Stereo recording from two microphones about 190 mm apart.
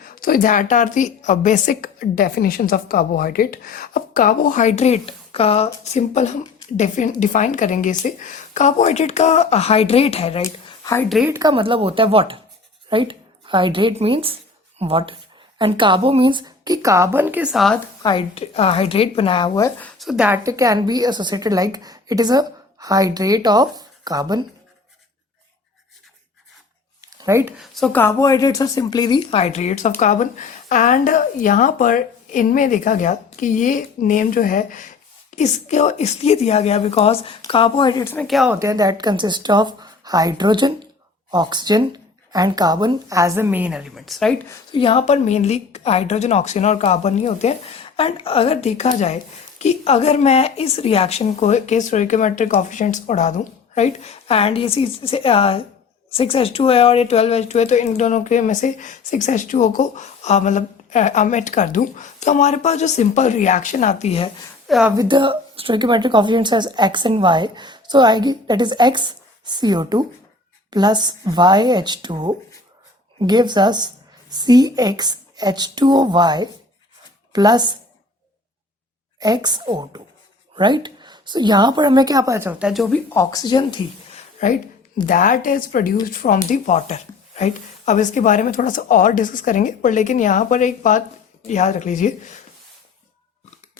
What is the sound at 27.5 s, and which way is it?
A woman's voice, centre (ahead or behind).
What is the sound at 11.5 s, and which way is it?
A woman's voice, 25° right (ahead or behind).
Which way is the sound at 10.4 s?
15° left (ahead or behind).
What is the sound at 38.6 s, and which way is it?
A woman's voice, 20° right (ahead or behind).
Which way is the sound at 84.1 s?
40° left (ahead or behind).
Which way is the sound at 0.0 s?
50° left (ahead or behind).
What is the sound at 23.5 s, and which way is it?
Speech, 20° right (ahead or behind).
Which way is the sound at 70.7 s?
20° right (ahead or behind).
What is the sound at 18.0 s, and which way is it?
A woman's voice, 30° left (ahead or behind).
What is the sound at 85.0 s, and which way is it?
Speech, 45° left (ahead or behind).